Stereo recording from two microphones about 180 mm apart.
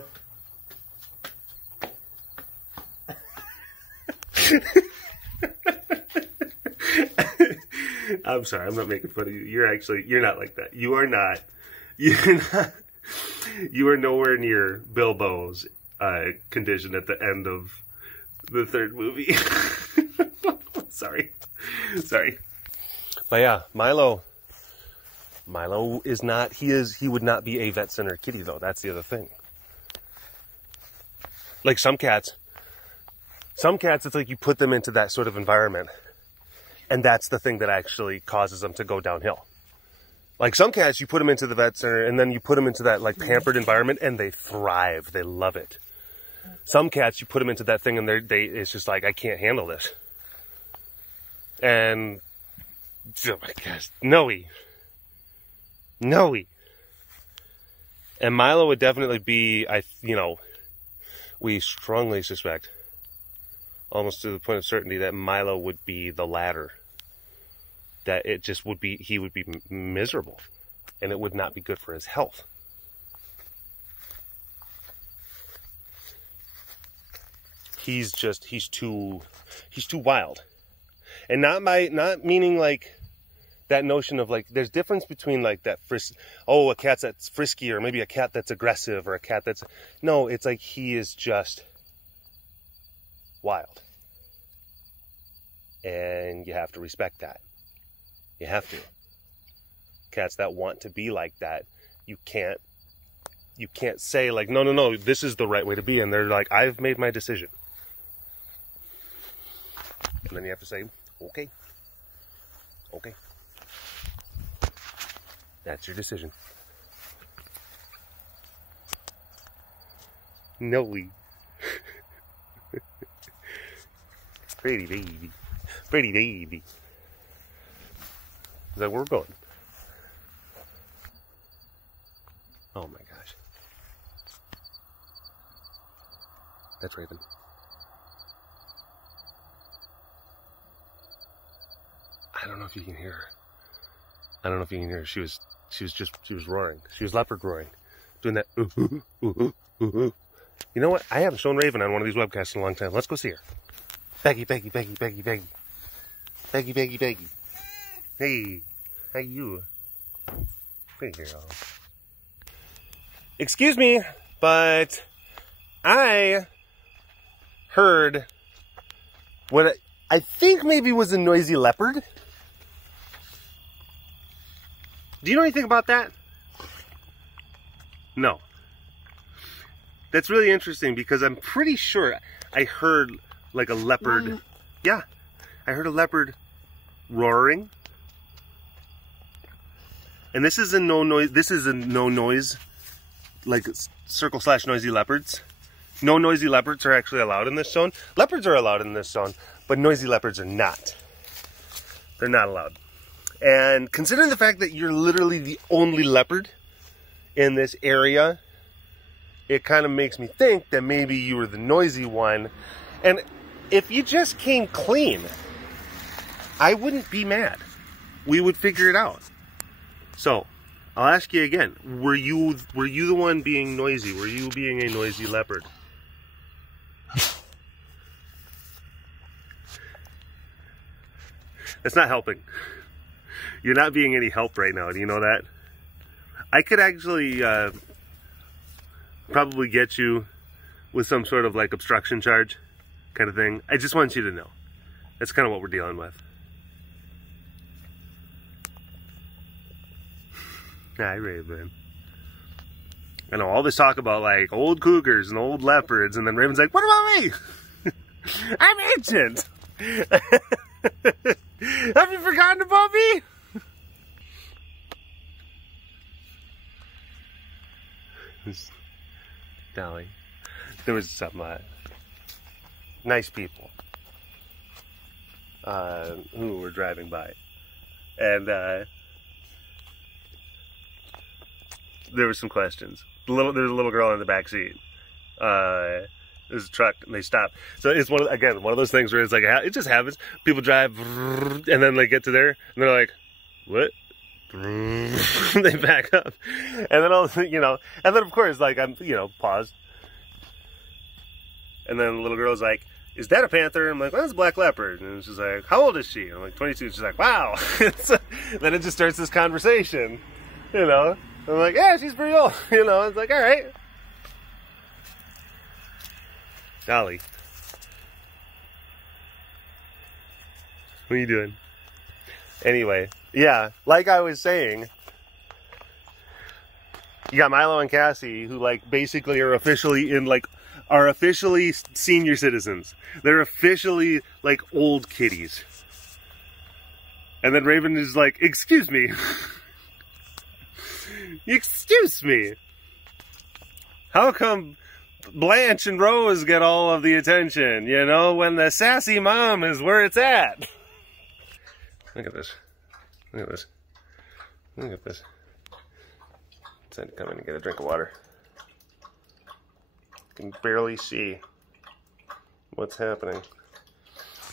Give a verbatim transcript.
I'm sorry, I'm not making fun of you. You're actually, you're not like that. You are not. You're not. You are nowhere near Bilbo's uh, condition at the end of the third movie. Sorry. Sorry. But yeah, Milo. Milo is not, he is, he would not be a vet center kitty though. That's the other thing. Like some cats, some cats, it's like you put them into that sort of environment. And that's the thing that actually causes them to go downhill. Like some cats, you put them into the vet center and then you put them into that like pampered environment and they thrive. They love it. Some cats, you put them into that thing and they're, they, it's just like, I can't handle this. And, oh my gosh, Noe. Noe. And Milo would definitely be, I, you know, we strongly suspect, almost to the point of certainty, that Milo would be the latter. That it just would be, he would be miserable. And it would not be good for his health. He's just, he's too, he's too wild. And not by, not meaning like that notion of like, there's difference between like that frisk, oh, a cat that's frisky, or maybe a cat that's aggressive, or a cat that's, no, it's like he is just wild. And you have to respect that. You have to. Cats that want to be like that, you can't, you can't say like, no, no, no, this is the right way to be. And they're like, I've made my decision. And then you have to say, okay, okay. That's your decision. Noe. Pretty baby. Pretty baby. Is that where we're going? Oh my gosh. That's Raven. I don't know if you can hear her. I don't know if you can hear her. She was, she was just, she was roaring. She was leopard roaring. Doing that. Ooh, ooh, ooh, ooh, ooh. You know what? I haven't shown Raven on one of these webcasts in a long time. Let's go see her. Becky, Becky, Becky, Becky, Becky. Becky, Becky, Becky. Hey, how you? Hey, girl. Excuse me, but I heard what I think maybe was a noisy leopard. Do you know anything about that? No. That's really interesting because I'm pretty sure I heard like a leopard. Mm. Yeah, I heard a leopard roaring. And this is a no noise, this is a no noise, like circle slash noisy leopards. No noisy leopards are actually allowed in this zone. Leopards are allowed in this zone, but noisy leopards are not. They're not allowed. And considering the fact that you're literally the only leopard in this area, it kind of makes me think that maybe you were the noisy one. And if you just came clean, I wouldn't be mad. We would figure it out. So, I'll ask you again, were you were you the one being noisy? Were you being a noisy leopard? That's not helping. You're not being any help right now, do you know that? I could actually uh, probably get you with some sort of like obstruction charge kind of thing. I just want you to know. That's kind of what we're dealing with. Hi, Raven. I know all this talk about like old cougars and old leopards, and then Raven's like, what about me? I'm ancient. Have you forgotten about me? Dolly. There was some uh, nice people uh, who were driving by, and uh, there were some questions. The little, there's a little girl in the back seat. Uh, there's a truck, and they stop. So it's one of, again, one of those things where it's like, it just happens. People drive, and then they get to there, and they're like, what? They back up. And then, all, you know, and then of course, like, I'm, you know, pause. And then the little girl's like, is that a panther? I'm like, well, that's a black leopard. And she's like, how old is she? I'm like, twenty-two. She's like, wow. So then it just starts this conversation, you know. I'm like, yeah, she's pretty old. You know, it's like, all right. Dolly. What are you doing? Anyway, yeah, like I was saying, you got Milo and Cassie, who like basically are officially in like, are officially senior citizens. They're officially like old kitties. And then Raven is like, excuse me. Excuse me. How come Blanche and Rose get all of the attention, you know, when the sassy mom is where it's at? Look at this. Look at this. Look at this. Decided to come in and get a drink of water. I can barely see what's happening.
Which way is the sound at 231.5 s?
Centre (ahead or behind).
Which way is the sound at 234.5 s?
5° right (ahead or behind).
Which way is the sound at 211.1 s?
30° left (ahead or behind).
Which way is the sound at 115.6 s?
10° right (ahead or behind).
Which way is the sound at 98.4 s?
10° right (ahead or behind).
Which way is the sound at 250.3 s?
15° left (ahead or behind).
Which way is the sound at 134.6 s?
Centre (ahead or behind).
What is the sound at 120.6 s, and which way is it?
Speech, centre (ahead or behind).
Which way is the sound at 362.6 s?
10° left (ahead or behind).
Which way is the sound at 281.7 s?
5° left (ahead or behind).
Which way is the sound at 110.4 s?
10° left (ahead or behind).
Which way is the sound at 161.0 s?
10° right (ahead or behind).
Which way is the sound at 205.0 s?
20° left (ahead or behind).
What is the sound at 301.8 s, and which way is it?
Speech, centre (ahead or behind).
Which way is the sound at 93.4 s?
5° right (ahead or behind).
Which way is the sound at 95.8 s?
10° right (ahead or behind).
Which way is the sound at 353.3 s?
15° left (ahead or behind).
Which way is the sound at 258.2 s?
20° left (ahead or behind).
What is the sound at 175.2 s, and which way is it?
Speech, centre (ahead or behind).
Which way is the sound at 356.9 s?
5° left (ahead or behind).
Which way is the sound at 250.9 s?
Centre (ahead or behind).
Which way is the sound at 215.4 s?
Centre (ahead or behind).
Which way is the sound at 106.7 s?
10° left (ahead or behind).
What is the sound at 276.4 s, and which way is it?
Speech, 15° right (ahead or behind).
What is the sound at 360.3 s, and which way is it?
Speech, 5° left (ahead or behind).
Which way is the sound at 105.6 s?
20° left (ahead or behind).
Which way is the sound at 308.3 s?
10° right (ahead or behind).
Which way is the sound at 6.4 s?
5° right (ahead or behind).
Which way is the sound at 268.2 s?
Centre (ahead or behind).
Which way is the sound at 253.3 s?
25° left (ahead or behind).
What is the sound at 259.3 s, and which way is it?
Speech, 5° right (ahead or behind).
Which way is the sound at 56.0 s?
5° left (ahead or behind).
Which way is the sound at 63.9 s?
20° left (ahead or behind).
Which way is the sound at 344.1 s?
10° left (ahead or behind).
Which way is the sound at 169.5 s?
20° left (ahead or behind).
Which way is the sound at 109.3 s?
20° left (ahead or behind).